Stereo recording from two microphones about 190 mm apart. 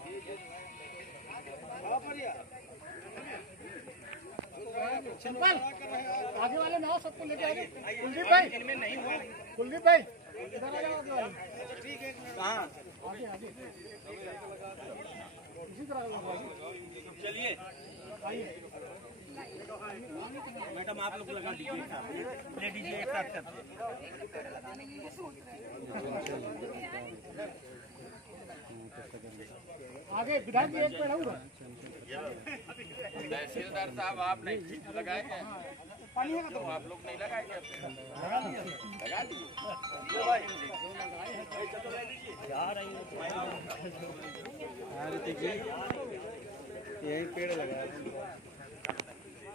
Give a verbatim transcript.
Simple आगे वाले में आओ, सबको लेके आगे। कुलदीप भाई, कुलदीप भाई इधर आ जाओ आगे वाले। ठीक है, हाँ आगे आगे इसी तरह चलिए। आइए मैडम, आप लोग लगा दीजिए, ले दीजिए एक साथ करते। आगे विधायक जी एक पे रहूंगा। तहसीलदार साहब आप नहीं लगाएंगे, पानी है तो आप लोग नहीं लगाएंगे, लगा दिए लगा दिए यही पेड़ लगा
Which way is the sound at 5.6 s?
50° left (ahead or behind).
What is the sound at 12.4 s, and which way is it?
Speech, 20° left (ahead or behind).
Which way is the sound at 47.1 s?
50° left (ahead or behind).